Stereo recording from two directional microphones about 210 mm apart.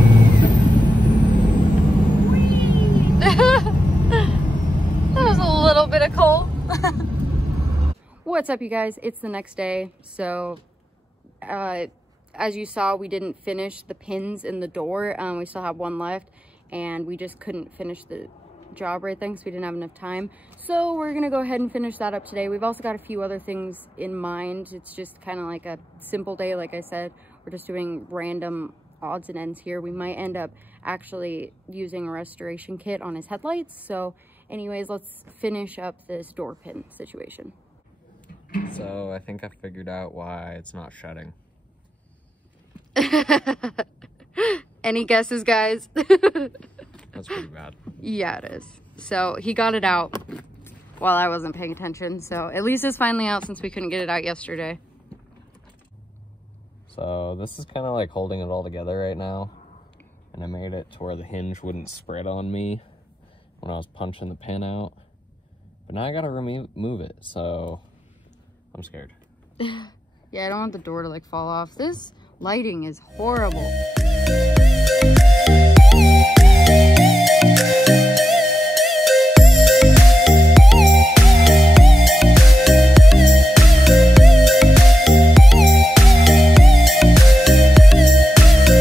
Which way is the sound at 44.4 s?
5° left (ahead or behind).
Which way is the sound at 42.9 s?
Centre (ahead or behind).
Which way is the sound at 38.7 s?
5° left (ahead or behind).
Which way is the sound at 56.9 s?
25° left (ahead or behind).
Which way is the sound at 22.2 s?
5° right (ahead or behind).